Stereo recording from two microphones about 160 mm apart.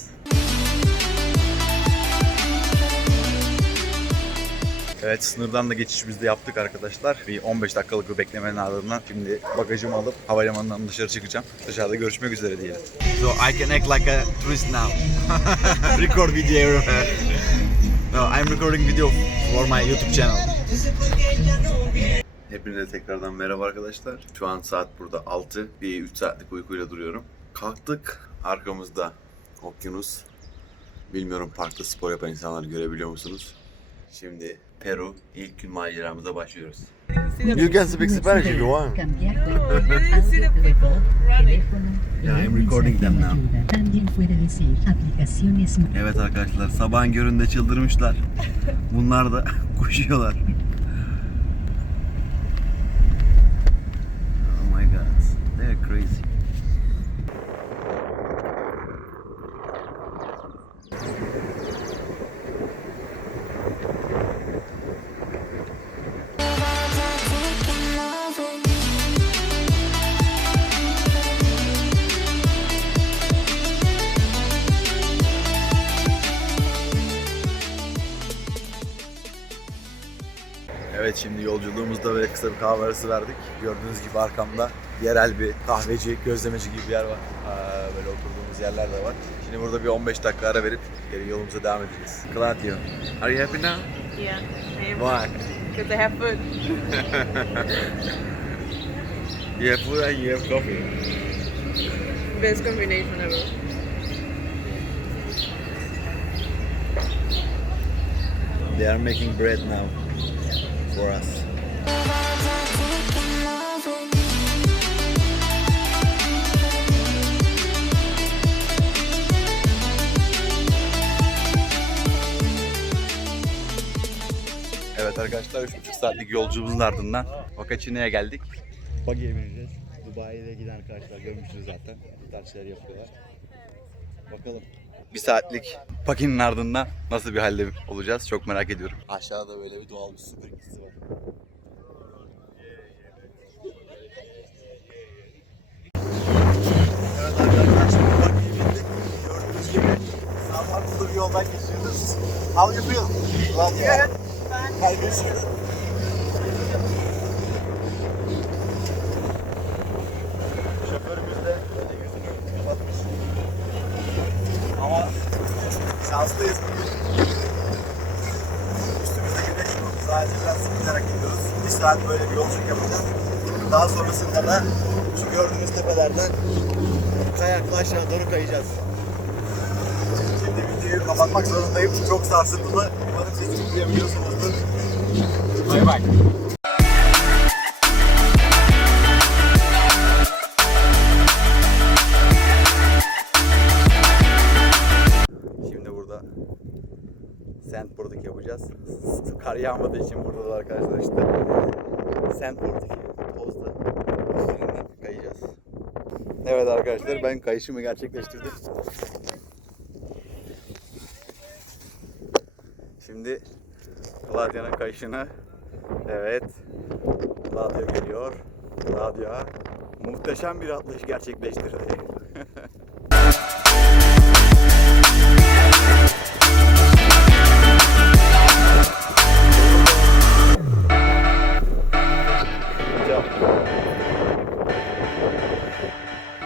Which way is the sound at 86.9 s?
5° right (ahead or behind).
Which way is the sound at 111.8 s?
Centre (ahead or behind).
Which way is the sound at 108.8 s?
65° left (ahead or behind).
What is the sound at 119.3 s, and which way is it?
Music, centre (ahead or behind).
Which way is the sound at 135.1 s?
Centre (ahead or behind).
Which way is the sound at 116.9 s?
Centre (ahead or behind).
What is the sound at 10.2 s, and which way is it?
Speech, 5° left (ahead or behind).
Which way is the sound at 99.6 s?
Centre (ahead or behind).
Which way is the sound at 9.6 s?
15° left (ahead or behind).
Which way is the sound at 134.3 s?
70° right (ahead or behind).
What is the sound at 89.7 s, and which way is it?
Speech, centre (ahead or behind).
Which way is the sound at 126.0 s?
10° left (ahead or behind).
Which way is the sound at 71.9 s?
Centre (ahead or behind).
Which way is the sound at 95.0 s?
Centre (ahead or behind).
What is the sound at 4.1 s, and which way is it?
Speech, centre (ahead or behind).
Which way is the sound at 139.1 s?
25° right (ahead or behind).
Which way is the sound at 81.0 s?
10° left (ahead or behind).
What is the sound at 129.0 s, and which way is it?
Speech, 60° right (ahead or behind).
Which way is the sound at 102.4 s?
65° left (ahead or behind).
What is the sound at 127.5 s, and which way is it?
Speech, 5° right (ahead or behind).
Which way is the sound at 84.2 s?
15° left (ahead or behind).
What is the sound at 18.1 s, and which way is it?
Speech, 5° left (ahead or behind).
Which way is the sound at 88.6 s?
15° right (ahead or behind).